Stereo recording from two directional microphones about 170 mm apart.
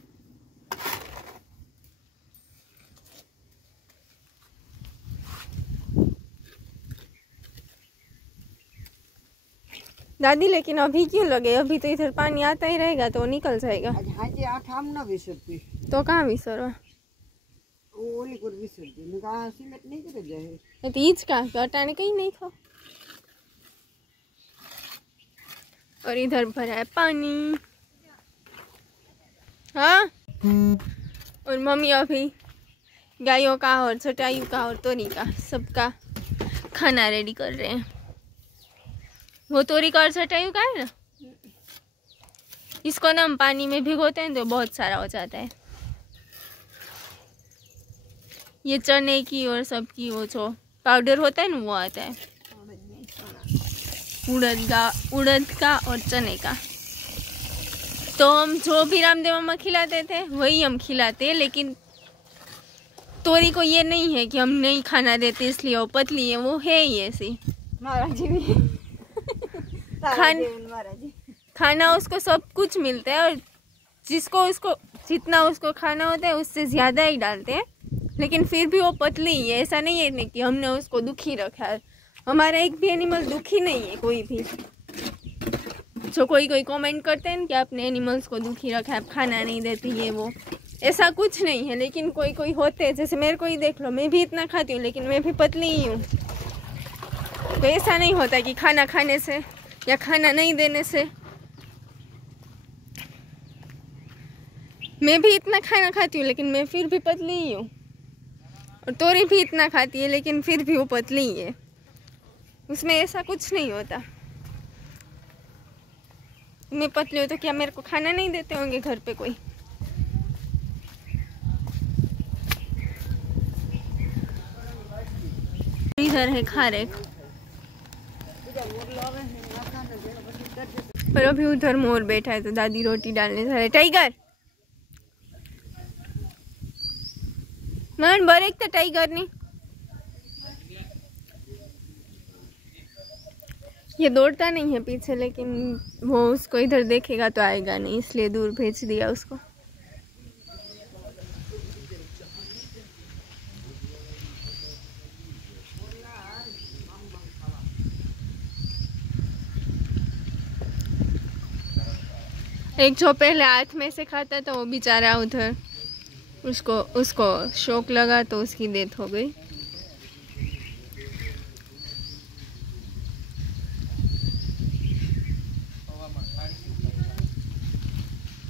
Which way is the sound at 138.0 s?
5° left (ahead or behind).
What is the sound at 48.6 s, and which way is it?
A woman's voice, 10° right (ahead or behind).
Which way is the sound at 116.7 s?
5° right (ahead or behind).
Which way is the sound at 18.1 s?
10° right (ahead or behind).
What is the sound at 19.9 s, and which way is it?
Speech, centre (ahead or behind).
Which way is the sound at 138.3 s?
15° right (ahead or behind).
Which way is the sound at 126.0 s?
5° right (ahead or behind).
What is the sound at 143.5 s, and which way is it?
Speech, centre (ahead or behind).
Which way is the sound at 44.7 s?
5° right (ahead or behind).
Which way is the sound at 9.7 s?
10° right (ahead or behind).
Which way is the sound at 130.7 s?
10° right (ahead or behind).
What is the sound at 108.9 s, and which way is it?
Speech, 25° right (ahead or behind).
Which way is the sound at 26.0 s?
Centre (ahead or behind).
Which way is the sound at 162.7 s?
30° right (ahead or behind).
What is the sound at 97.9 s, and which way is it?
A woman's voice, 10° right (ahead or behind).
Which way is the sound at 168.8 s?
20° right (ahead or behind).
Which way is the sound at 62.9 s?
15° right (ahead or behind).